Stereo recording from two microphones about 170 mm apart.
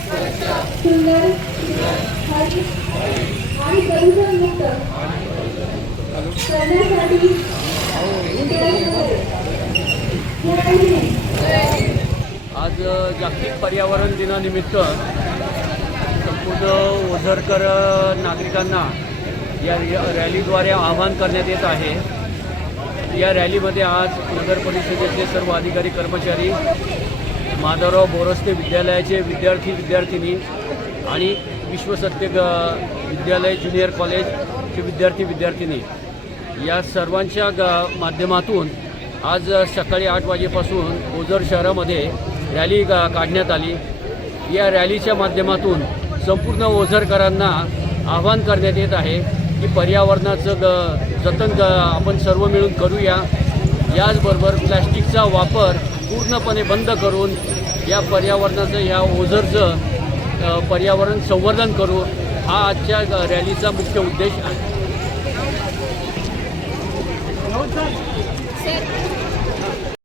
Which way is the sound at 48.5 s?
Centre (ahead or behind).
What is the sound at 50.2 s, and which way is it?
Speech, 30° left (ahead or behind).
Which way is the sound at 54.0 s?
5° left (ahead or behind).